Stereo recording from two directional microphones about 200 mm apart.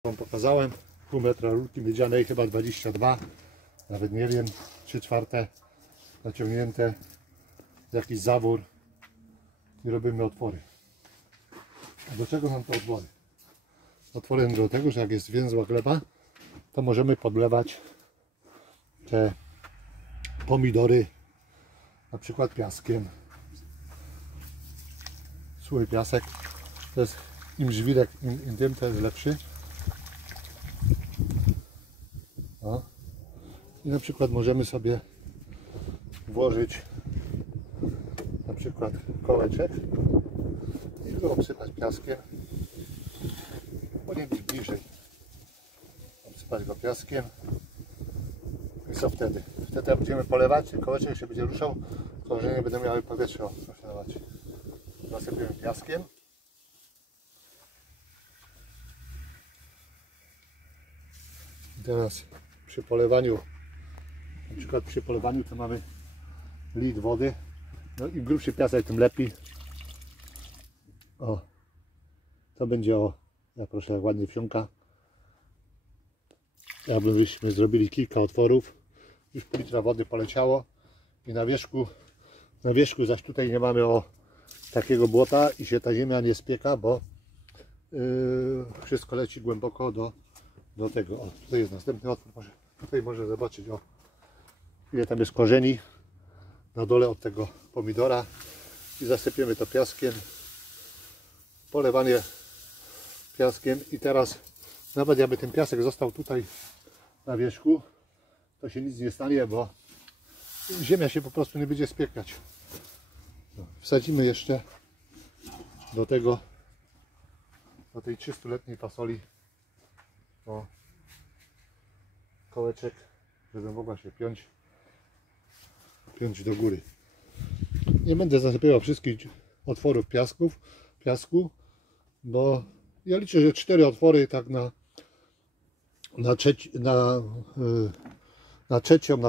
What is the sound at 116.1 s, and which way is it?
Speech, 25° left (ahead or behind).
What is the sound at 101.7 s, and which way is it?
Speech, 10° left (ahead or behind).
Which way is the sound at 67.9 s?
Centre (ahead or behind).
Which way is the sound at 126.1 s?
40° left (ahead or behind).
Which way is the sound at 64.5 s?
55° left (ahead or behind).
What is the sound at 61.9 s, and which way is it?
Speech, 30° right (ahead or behind).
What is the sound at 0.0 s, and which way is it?
Speech, 45° right (ahead or behind).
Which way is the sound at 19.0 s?
35° right (ahead or behind).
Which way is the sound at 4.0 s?
45° right (ahead or behind).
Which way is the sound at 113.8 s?
20° left (ahead or behind).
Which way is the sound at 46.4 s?
20° right (ahead or behind).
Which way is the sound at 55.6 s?
10° right (ahead or behind).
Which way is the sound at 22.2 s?
45° right (ahead or behind).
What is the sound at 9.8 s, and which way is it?
Speech, 35° right (ahead or behind).